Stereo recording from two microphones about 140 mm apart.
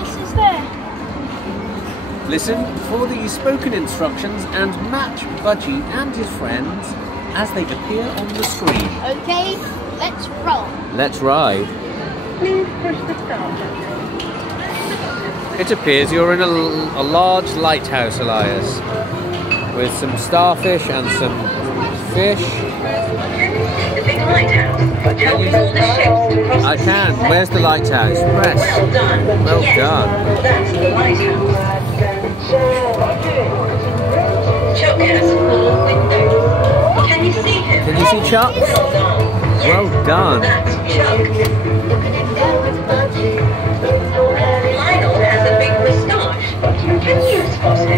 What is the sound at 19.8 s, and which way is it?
Speech, 15° right (ahead or behind).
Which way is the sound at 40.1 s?
15° right (ahead or behind).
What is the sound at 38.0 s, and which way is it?
Speech, 20° right (ahead or behind).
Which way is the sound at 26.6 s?
25° right (ahead or behind).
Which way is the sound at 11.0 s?
30° right (ahead or behind).